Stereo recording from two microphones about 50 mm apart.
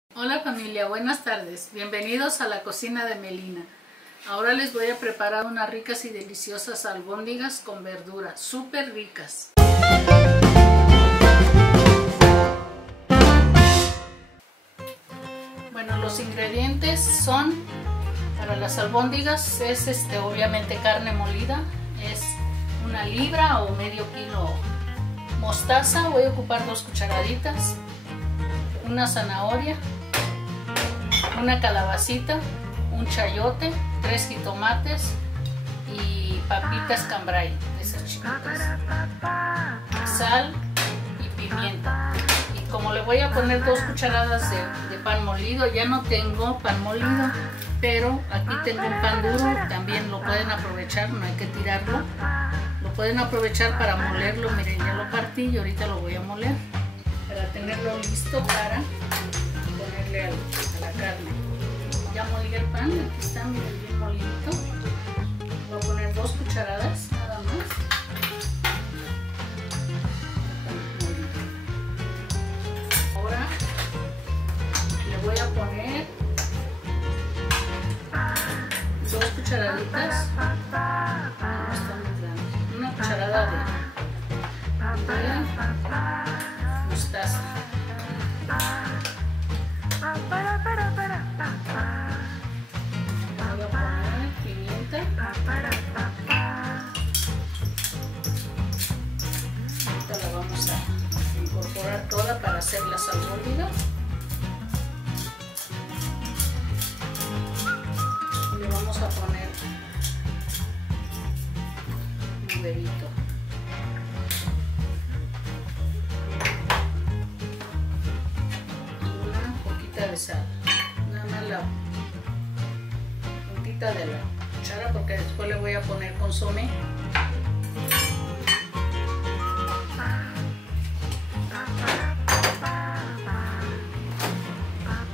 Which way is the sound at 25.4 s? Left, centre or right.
Centre.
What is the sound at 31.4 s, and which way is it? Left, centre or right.
Speech, centre.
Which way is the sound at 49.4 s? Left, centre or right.
Centre.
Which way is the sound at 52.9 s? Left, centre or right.
Right.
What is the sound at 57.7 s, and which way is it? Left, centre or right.
Speech, centre.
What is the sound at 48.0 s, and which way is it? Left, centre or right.
Speech, centre.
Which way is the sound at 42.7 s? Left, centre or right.
Centre.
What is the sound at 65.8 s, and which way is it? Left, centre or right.
Speech, centre.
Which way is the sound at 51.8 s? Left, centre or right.
Centre.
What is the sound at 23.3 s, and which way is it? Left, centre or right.
Speech, centre.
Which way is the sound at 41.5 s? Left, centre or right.
Centre.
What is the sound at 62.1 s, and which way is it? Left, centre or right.
Speech, centre.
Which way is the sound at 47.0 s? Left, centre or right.
Centre.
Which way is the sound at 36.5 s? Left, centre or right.
Centre.